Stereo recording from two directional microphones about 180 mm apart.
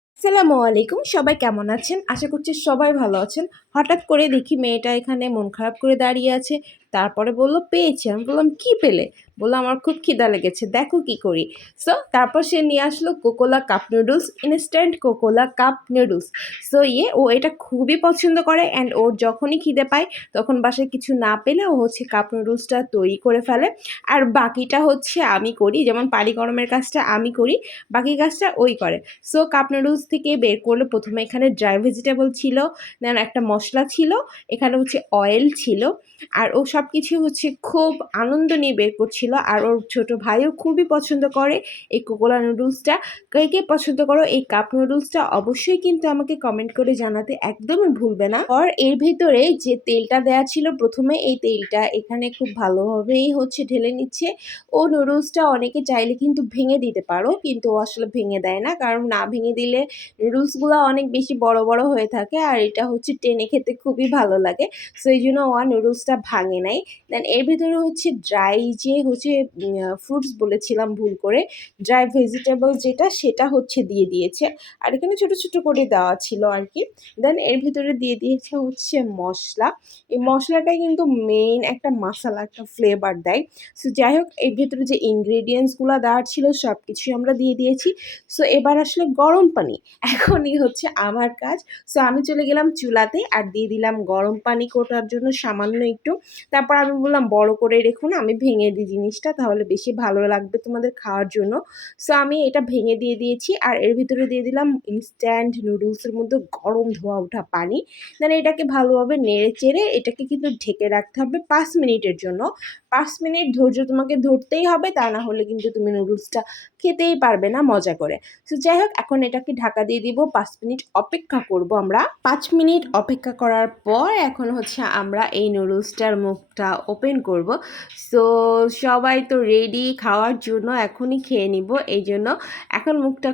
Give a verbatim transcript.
আসসালামু আলাইকুম, সবাই কেমন আছেন? আশা করছি সবাই ভালো আছেন। হঠাৎ করে দেখি মেয়েটা এখানে মন খারাপ করে দাঁড়িয়ে আছে। তারপরে বলল পেয়েছি। আমি বললাম কি পেলে? বলল আমার খুব খিদা লেগেছে, দেখো কি করি। সো তারপর সে নিয়ে আসলো Kokola cup noodles, instant Kokola cup noodles. So ইয়ে ও এটা খুবই পছন্দ করে অ্যান্ড ওর যখনই খিদে পায় তখন বাসায় কিছু না পেলে ও হচ্ছে কাপ নুডলসটা তৈরি করে ফেলে। আর বাকিটা হচ্ছে আমি করি, যেমন পানি গরমের কাজটা আমি করি, বাকি কাজটা ওই করে। সো কাপ নুডলস থেকে বের করলে প্রথমে এখানে ড্রাই ভেজিটেবল ছিল, দেন একটা মশলা ছিল, এখানে হচ্ছে অয়েল ছিল, আর ও সব কিছু হচ্ছে খুব আনন্দ নিয়ে বের করছিল। আর ওর ছোটো ভাইও খুবই পছন্দ করে এই কোকোলা নুডলসটা। কে কে পছন্দ করো এই কাপ নুডলসটা অবশ্যই কিন্তু আমাকে কমেন্ট করে জানাতে একদমই ভুলবে না। আর এর ভিতরে যে তেলটা দেওয়া ছিল প্রথমে, এই তেলটা এখানে খুব ভালোভাবেই হচ্ছে ঢেলে নিচ্ছে। ও নুডলসটা অনেকে চাইলে কিন্তু ভেঙে দিতে পারো, কিন্তু ও আসলে ভেঙে দেয় না, কারণ না ভেঙে দিলে নুডলসগুলো অনেক বেশি বড় বড় হয়ে থাকে আর এটা হচ্ছে টেনে খেতে খুবই ভালো লাগে। সো এই জন্য ও নুডলসটা ভাঙে নাই। দেন এর ভিতরে হচ্ছে ড্রাই যে হচ্ছে ফ্রুটস বলেছিলাম ভুল করে, ড্রাই ভেজিটেবল যেটা সেটা হচ্ছে দিয়ে দিয়েছে, আর এখানে ছোটো ছোটো করে দেওয়া ছিল আর কি। দেন এর ভিতরে দিয়ে দিয়েছে হচ্ছে মশলা। এই মশলাটাই কিন্তু মেইন একটা মশলা, একটা ফ্লেভার দেয়। সো যাই হোক, এর ভিতরে যে ইনগ্রেডিয়েন্টসগুলো দেওয়ার ছিল সব কিছুই আমরা দিয়ে দিয়েছি। সো এবার আসলে গরম পানি, এখনই হচ্ছে আমার কাজ। সো আমি চলে গেলাম চুলাতে আর দিয়ে দিলাম গরম পানি কোটার জন্য সামান্য একটু। তারপর আমি বললাম বড় করে রেখো না, আমি ভেঙে দিই জিনিসটা, তাহলে বেশি ভালো লাগবে তোমাদের খাওয়ার জন্য। সো আমি এটা ভেঙে দিয়ে দিয়েছি আর এর ভিতরে দিয়ে দিলাম ইনস্ট্যান্ট নুডলসের মধ্যে গরম ধোয়া ওঠা পানি। দেন এটাকে ভালোভাবে নেড়ে চেড়ে এটাকে কিন্তু ঢেকে রাখতে হবে পাঁচ মিনিটের জন্য। পাঁচ মিনিট ধৈর্য তোমাকে ধরতেই হবে, তা না হলে কিন্তু তুমি নুডলসটা খেতেই পারবে না মজা করে। সো যাই হোক, এখন এটাকে ঢাকা দিয়ে দিব, পাঁচ মিনিট অপেক্ষা করব আমরা। পাঁচ মিনিট অপেক্ষা করার পর এখন হচ্ছে আমরা এই নুডলসটার মুখটা ওপেন করব। সো সবাই তো রেডি খাওয়ার জন্য, এখনই খেয়ে নিব, এই জন্য এখন মুখটা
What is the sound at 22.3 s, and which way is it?
Speech, 10° left (ahead or behind).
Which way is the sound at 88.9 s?
15° left (ahead or behind).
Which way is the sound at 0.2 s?
30° left (ahead or behind).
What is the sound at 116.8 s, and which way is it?
Speech, 20° left (ahead or behind).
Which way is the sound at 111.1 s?
20° left (ahead or behind).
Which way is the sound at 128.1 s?
15° left (ahead or behind).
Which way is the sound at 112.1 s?
20° left (ahead or behind).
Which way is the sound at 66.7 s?
15° left (ahead or behind).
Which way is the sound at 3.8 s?
15° left (ahead or behind).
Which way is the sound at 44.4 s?
15° left (ahead or behind).